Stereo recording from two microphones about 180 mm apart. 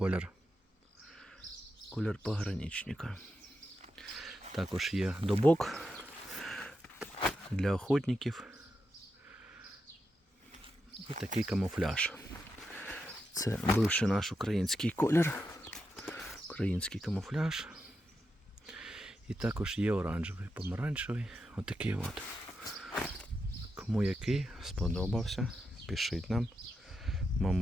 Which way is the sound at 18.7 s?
5° right (ahead or behind).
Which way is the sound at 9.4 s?
5° right (ahead or behind).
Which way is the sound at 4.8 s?
Centre (ahead or behind).